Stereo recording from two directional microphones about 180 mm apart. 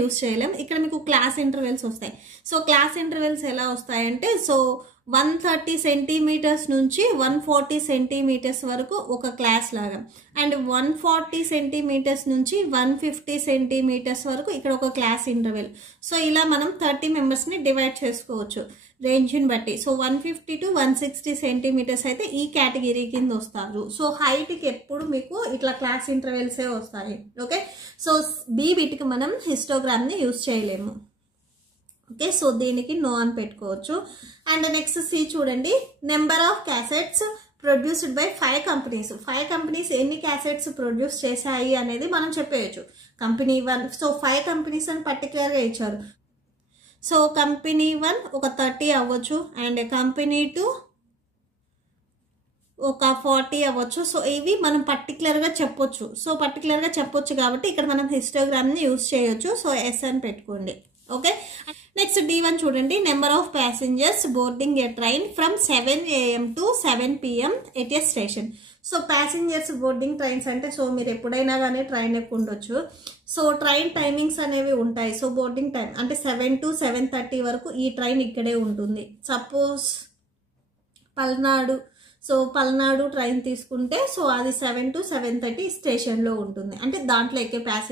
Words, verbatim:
Use చేయలేం. ఇక్కడ మీకు క్లాస్ ఇంటర్వెల్స్ వస్తాయి. సో క్లాస్ ఇంటర్వెల్స్ ఎలా వస్తాయంటే, సో వన్ థర్టీ సెంటీమీటర్స్ నుంచి వన్ ఫార్టీ సెంటీమీటర్స్ వరకు ఒక క్లాస్ లాగా, అండ్ వన్ ఫార్టీ సెంటీమీటర్స్ నుంచి వన్ ఫిఫ్టీ సెంటీమీటర్స్ వరకు ఇక్కడ ఒక క్లాస్ ఇంటర్వెల్. సో ఇలా మనం థర్టీ మెంబర్స్ని డివైడ్ చేసుకోవచ్చు రేంజ్ని బట్టి. So one fifty to one sixty centimetres అయితే ఈ కేటగిరీ కింద వస్తారు. సో హైట్కి ఎప్పుడు మీకు ఇట్లా క్లాస్ ఇంటర్వెల్సే వస్తాయి. ఓకే, సో బి బిట్కి మనం హిస్టోగ్రామ్ని యూజ్ చేయలేము. ఓకే, సో దీనికి నో అని పెట్టుకోవచ్చు. అండ్ నెక్స్ట్ సి చూడండి, number of cassettes produced by five companies. Five companies ఎన్ని క్యాసెట్స్ ప్రొడ్యూస్ చేశాయి అనేది మనం చెప్పేయచ్చు. Company one, so five companies అని పర్టికులర్గా ఇచ్చారు. సో కంపెనీ వన్ ఒక థర్టీ అవ్వచ్చు, అండ్ కంపెనీ టూ ఒక ఫార్టీ అవ్వచ్చు. సో ఇవి మనం పర్టికులర్గా చెప్పొచ్చు. సో పర్టికులర్గా చెప్పొచ్చు కాబట్టి ఇక్కడ మనం హిస్టోగ్రామ్ని యూజ్ చేయొచ్చు. సో ఎస్ అని పెట్టుకోండి. ఓకే, నెక్స్ట్ డి వన్ చూడండి, number of passengers boarding A train from seven AM to seven PM at a station. So passengers boarding trains అంటే, సో మీరు ఎప్పుడైనా కానీ ట్రైన్ ఎక్కువ ఉండొచ్చు. సో ట్రైన్ టైమింగ్స్ అనేవి ఉంటాయి. సో బోర్డింగ్ టైం అంటే సెవెన్ టు సెవెన్ థర్టీ వరకు ఈ ట్రైన్ ఇక్కడే ఉంటుంది. Suppose Palnadu, so Palnadu train తీసుకుంటే సో అది సెవెన్ టు సెవెన్ థర్టీ స్టేషన్లో ఉంటుంది. అంటే దాంట్లో ఎక్కే ప్యాసింజర్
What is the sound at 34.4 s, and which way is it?
A woman's voice, 25° right (ahead or behind).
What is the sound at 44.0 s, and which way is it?
A woman's voice, 20° right (ahead or behind).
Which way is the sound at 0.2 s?
40° right (ahead or behind).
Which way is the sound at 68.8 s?
20° right (ahead or behind).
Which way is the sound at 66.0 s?
35° right (ahead or behind).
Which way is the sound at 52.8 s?
45° right (ahead or behind).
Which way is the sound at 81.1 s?
25° right (ahead or behind).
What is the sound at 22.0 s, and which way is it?
A woman's voice, 40° right (ahead or behind).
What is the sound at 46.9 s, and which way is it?
A woman's voice, 45° right (ahead or behind).